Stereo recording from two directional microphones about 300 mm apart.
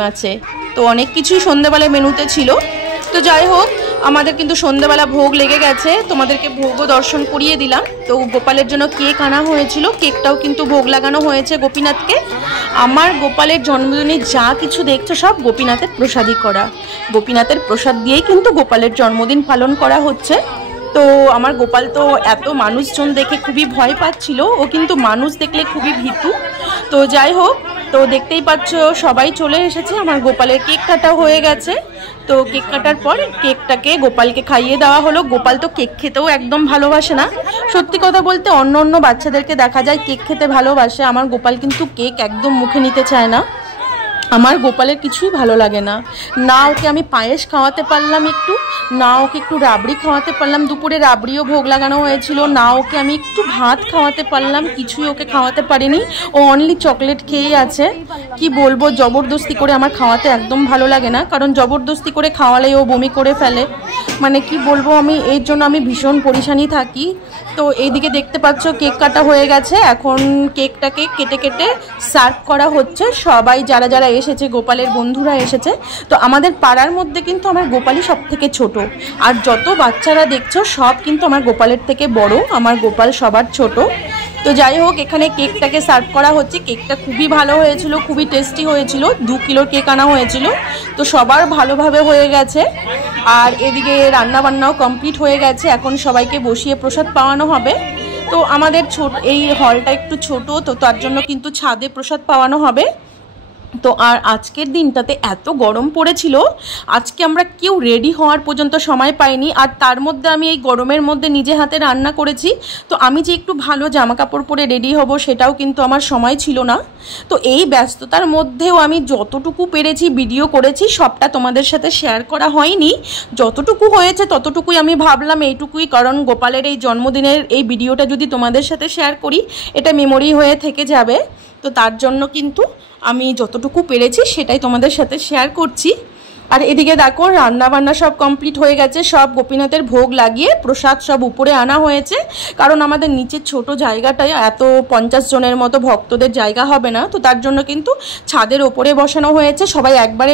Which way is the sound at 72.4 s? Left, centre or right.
Centre.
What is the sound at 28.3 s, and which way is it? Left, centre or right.
A woman's voice, centre.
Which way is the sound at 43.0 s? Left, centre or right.
Centre.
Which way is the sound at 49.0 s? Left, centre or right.
Centre.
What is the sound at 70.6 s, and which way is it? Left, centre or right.
A woman's voice, centre.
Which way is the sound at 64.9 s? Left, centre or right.
Centre.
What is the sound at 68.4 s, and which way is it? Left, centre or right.
A woman's voice, centre.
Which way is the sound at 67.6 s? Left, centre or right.
Centre.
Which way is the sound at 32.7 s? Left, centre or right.
Centre.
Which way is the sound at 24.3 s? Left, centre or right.
Left.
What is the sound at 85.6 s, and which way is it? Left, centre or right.
A woman's voice, centre.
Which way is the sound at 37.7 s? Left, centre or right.
Centre.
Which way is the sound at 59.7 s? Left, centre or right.
Centre.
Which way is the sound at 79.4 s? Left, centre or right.
Left.